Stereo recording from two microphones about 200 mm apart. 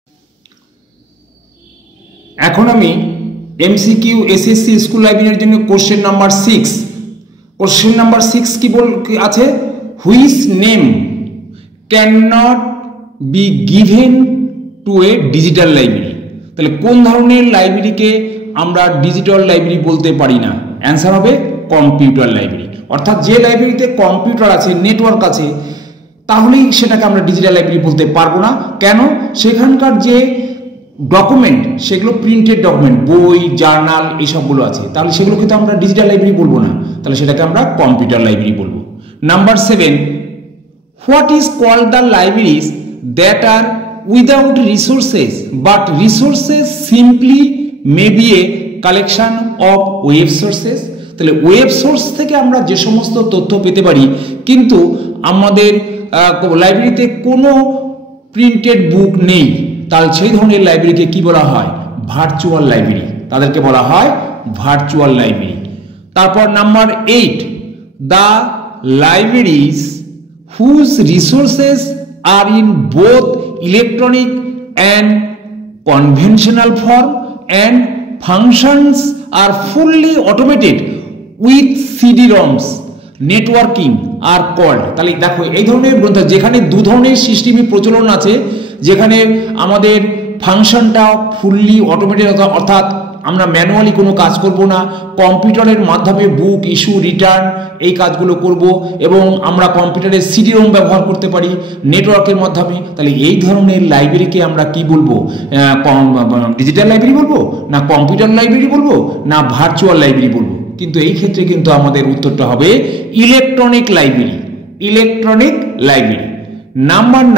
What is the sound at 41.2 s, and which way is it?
A man's voice, 30° right (ahead or behind).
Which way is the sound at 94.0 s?
25° right (ahead or behind).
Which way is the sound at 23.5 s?
20° right (ahead or behind).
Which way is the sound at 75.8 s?
30° right (ahead or behind).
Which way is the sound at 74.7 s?
30° right (ahead or behind).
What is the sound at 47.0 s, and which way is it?
A man's voice, 30° right (ahead or behind).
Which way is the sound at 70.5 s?
30° right (ahead or behind).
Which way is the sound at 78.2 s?
30° right (ahead or behind).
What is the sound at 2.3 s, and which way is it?
A man's voice, 15° right (ahead or behind).